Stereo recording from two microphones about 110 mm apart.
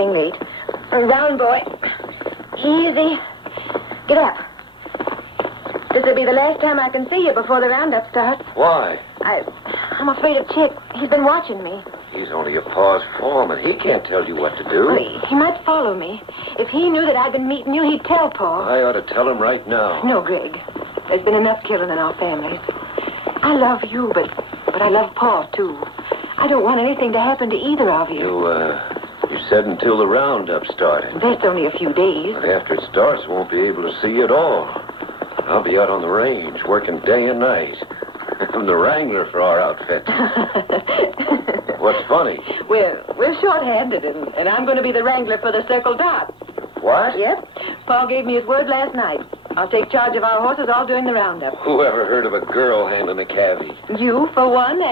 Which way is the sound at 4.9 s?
45° left (ahead or behind).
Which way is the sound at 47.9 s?
50° left (ahead or behind).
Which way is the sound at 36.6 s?
45° left (ahead or behind).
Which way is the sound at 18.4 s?
45° left (ahead or behind).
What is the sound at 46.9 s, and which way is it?
Speech, 40° left (ahead or behind).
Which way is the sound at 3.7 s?
40° left (ahead or behind).